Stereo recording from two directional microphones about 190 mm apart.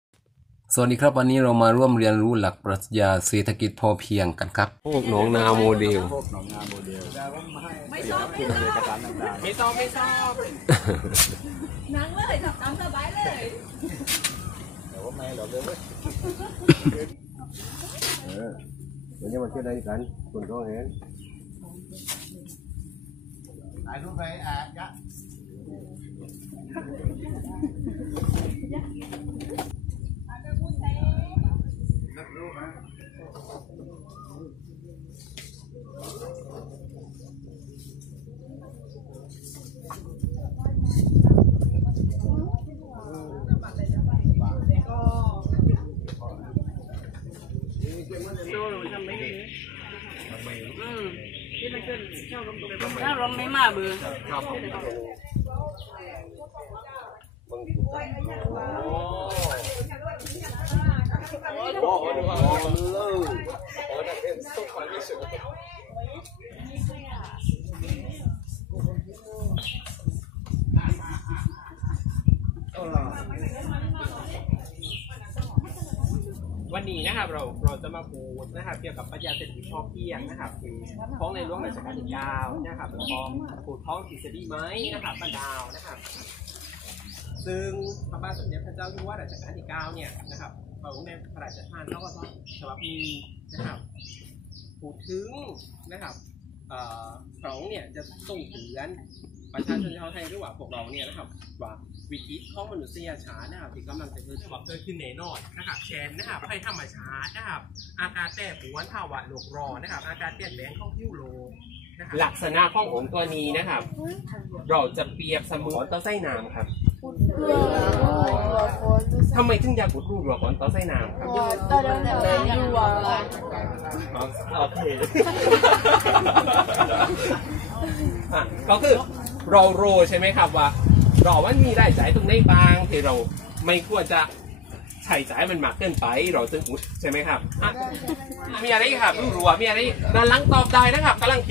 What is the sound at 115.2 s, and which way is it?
Speech, 45° right (ahead or behind).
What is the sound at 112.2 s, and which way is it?
Speech, 50° right (ahead or behind).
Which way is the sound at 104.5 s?
5° left (ahead or behind).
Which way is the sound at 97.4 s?
5° left (ahead or behind).